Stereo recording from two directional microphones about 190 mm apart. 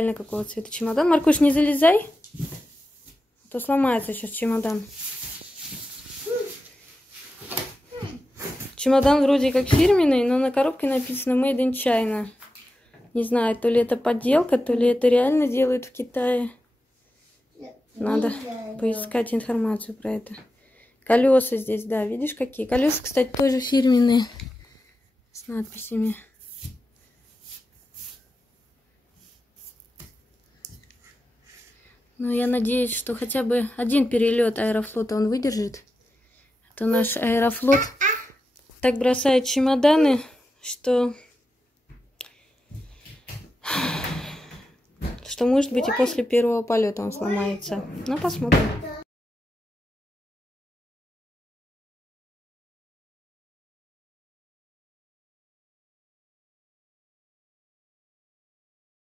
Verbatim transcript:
Какого цвета чемодан? Маркуш, не залезай, а то сломается сейчас чемодан. Чемодан вроде как фирменный, но на коробке написано Made in China. Не знаю, то ли это подделка, то ли это реально делают в Китае. Надо поискать информацию про это. Колеса здесь, да, видишь какие? Колеса, кстати, тоже фирменные, с надписями. Но я надеюсь, что хотя бы один перелет Аэрофлота он выдержит. А то наш Аэрофлот так бросает чемоданы, что, что может быть и после первого полета он сломается. Ну, посмотрим.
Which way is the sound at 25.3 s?
10° left (ahead or behind).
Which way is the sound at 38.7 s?
5° left (ahead or behind).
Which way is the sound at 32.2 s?
10° left (ahead or behind).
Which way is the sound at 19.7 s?
5° left (ahead or behind).